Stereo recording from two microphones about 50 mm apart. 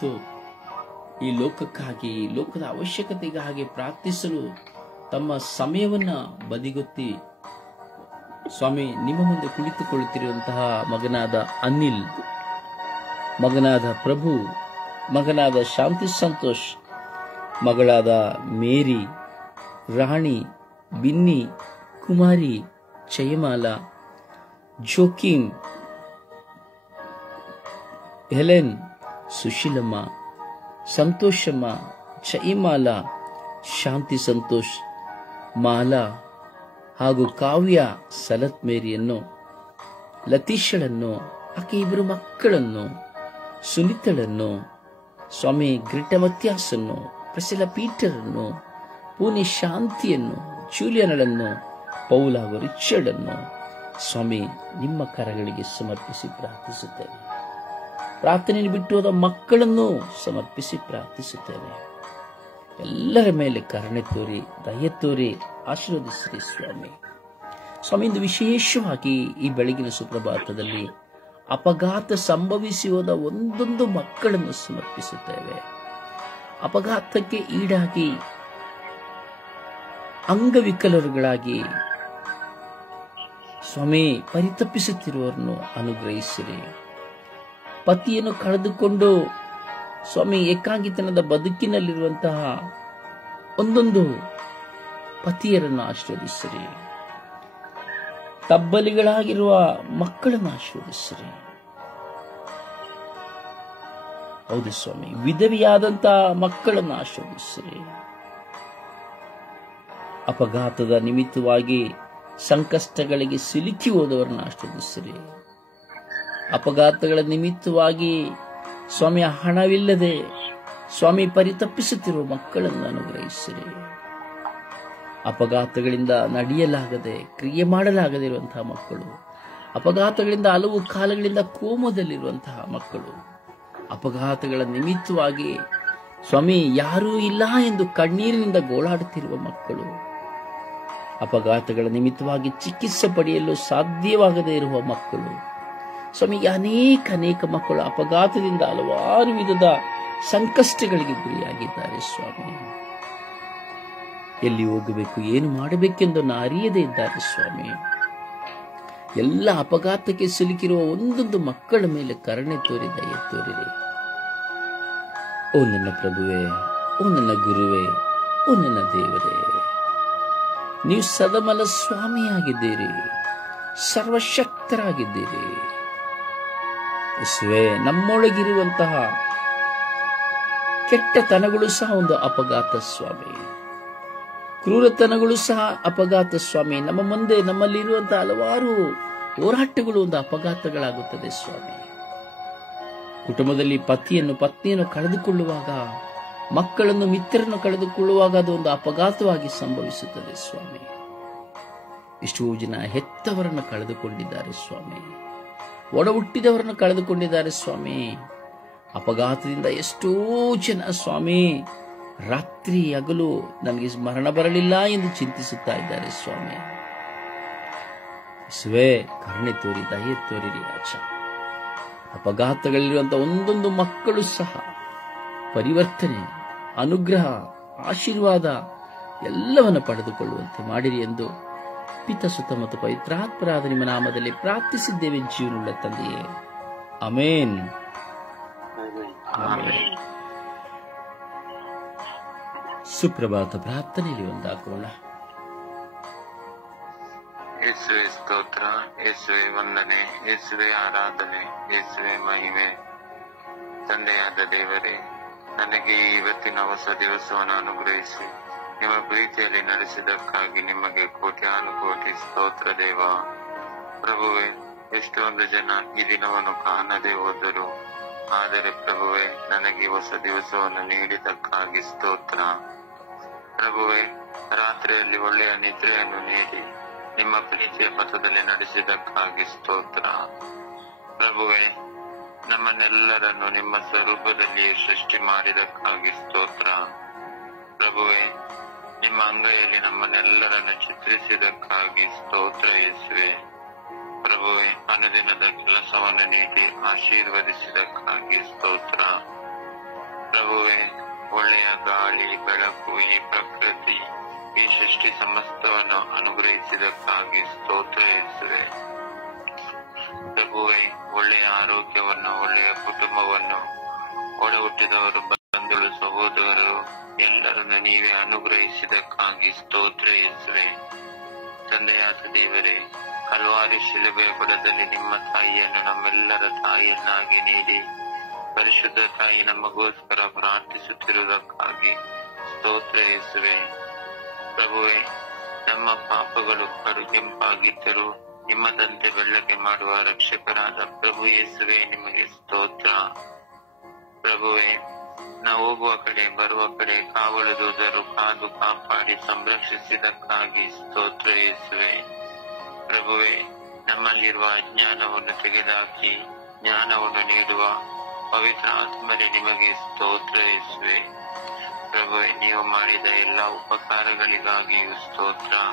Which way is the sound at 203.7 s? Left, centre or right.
Centre.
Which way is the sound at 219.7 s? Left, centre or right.
Left.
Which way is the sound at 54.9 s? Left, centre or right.
Left.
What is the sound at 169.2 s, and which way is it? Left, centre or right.
Music, left.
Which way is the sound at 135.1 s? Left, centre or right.
Centre.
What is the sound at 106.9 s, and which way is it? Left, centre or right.
Speech, right.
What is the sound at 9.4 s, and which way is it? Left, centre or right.
Speech, left.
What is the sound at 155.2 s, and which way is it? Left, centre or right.
Speech, centre.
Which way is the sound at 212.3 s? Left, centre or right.
Centre.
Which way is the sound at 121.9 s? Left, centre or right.
Right.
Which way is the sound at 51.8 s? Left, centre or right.
Left.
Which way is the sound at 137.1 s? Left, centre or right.
Centre.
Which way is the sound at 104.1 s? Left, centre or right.
Left.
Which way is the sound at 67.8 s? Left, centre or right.
Right.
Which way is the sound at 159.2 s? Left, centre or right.
Centre.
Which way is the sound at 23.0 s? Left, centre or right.
Centre.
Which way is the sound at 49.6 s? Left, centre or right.
Left.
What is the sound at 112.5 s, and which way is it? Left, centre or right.
A man's voice, centre.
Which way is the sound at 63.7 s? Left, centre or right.
Left.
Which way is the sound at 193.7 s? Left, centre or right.
Right.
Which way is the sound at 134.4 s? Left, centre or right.
Centre.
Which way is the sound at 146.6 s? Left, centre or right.
Right.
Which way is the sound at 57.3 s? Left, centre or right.
Left.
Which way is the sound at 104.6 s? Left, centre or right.
Centre.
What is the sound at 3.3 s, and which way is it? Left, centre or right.
Speech, left.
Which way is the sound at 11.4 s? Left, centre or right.
Left.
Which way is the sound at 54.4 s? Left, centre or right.
Left.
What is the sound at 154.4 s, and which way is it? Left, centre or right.
Speech, centre.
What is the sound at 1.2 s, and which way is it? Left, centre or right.
Speech, centre.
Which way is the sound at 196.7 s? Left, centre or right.
Right.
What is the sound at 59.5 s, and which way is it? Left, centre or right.
Speech, centre.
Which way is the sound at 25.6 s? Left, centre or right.
Left.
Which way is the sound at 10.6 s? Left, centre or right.
Centre.